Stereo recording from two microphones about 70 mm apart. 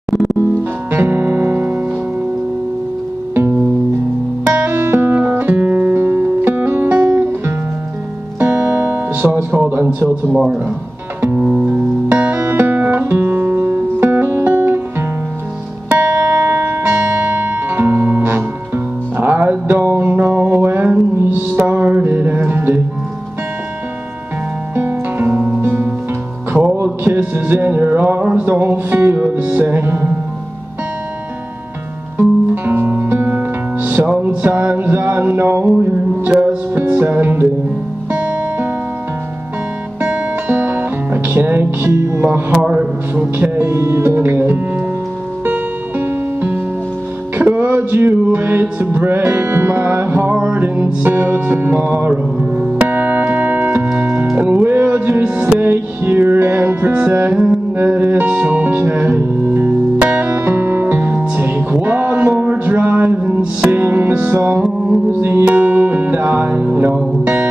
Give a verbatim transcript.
The song is called Until Tomorrow. I don't know when we started ending. Cold kisses in your arms don't feel the same. Sometimes I know you're just pretending. I can't keep my heart from caving in. Could you wait to break my heart until tomorrow? And we'll just stay here and pretend that it's okay. Take one more drive and sing the songs that you and I know.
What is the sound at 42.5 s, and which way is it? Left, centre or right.
Speech, centre.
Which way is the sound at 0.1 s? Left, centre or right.
Centre.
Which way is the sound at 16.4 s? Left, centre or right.
Right.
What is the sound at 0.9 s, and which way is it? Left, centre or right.
Music, right.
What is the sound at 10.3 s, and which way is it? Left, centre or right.
A man's voice, centre.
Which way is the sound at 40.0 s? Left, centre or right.
Centre.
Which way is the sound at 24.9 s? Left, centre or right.
Right.